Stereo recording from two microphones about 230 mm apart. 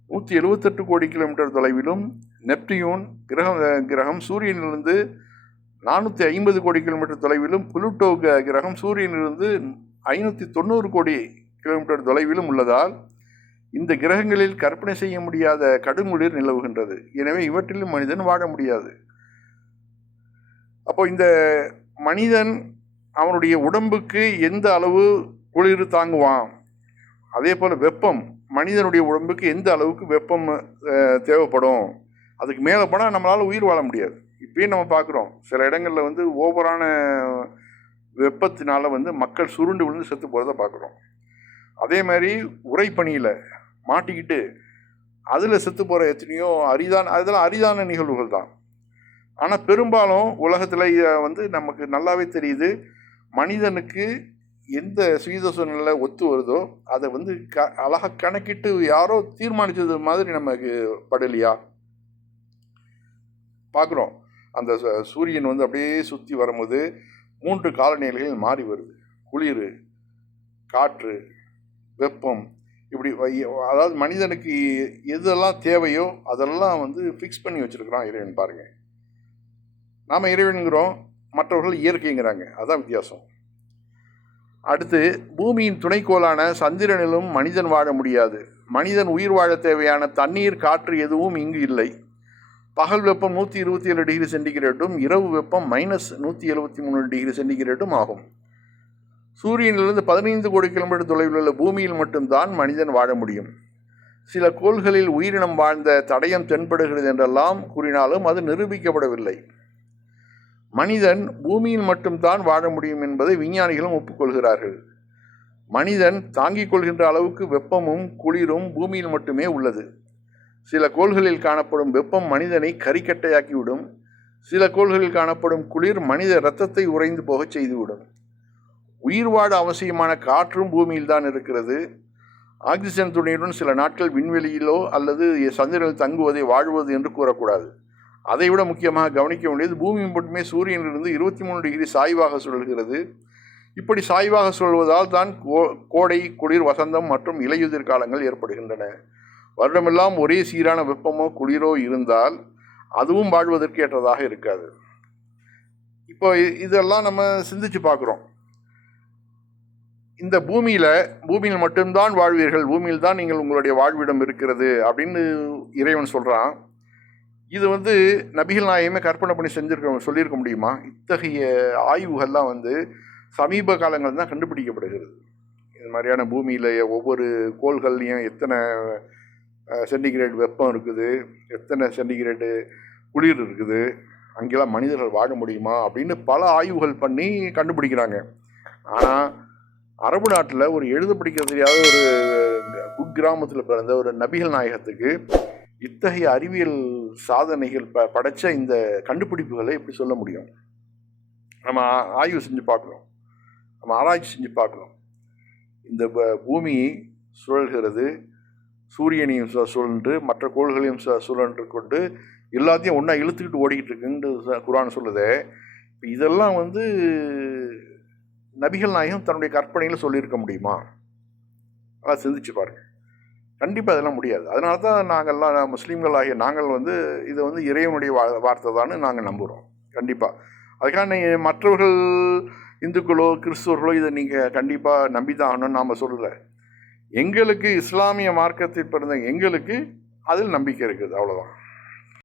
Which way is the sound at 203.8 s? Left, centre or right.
Centre.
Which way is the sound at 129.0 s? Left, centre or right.
Centre.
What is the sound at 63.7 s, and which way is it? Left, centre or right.
Speech, centre.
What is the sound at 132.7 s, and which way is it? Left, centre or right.
Speech, centre.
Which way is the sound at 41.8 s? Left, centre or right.
Centre.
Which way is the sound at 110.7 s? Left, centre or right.
Centre.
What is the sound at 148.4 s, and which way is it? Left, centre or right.
Speech, centre.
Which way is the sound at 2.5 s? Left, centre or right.
Centre.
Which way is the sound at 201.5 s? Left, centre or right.
Centre.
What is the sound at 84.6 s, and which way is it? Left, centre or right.
A man's voice, centre.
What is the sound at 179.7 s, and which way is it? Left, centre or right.
Speech, centre.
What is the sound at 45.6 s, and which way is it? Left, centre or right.
Speech, centre.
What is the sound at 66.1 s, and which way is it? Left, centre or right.
A man's voice, centre.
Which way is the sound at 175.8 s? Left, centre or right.
Centre.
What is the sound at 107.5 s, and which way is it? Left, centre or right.
Speech, centre.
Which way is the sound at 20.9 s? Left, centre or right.
Centre.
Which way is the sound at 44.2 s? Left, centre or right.
Centre.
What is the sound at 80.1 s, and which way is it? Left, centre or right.
A man's voice, centre.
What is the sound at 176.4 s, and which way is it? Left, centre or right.
Speech, centre.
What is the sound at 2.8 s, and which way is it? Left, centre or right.
Speech, centre.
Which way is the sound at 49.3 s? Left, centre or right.
Centre.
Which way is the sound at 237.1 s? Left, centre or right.
Centre.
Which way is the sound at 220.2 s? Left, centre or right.
Centre.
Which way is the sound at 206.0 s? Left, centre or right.
Centre.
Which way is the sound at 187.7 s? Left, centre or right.
Centre.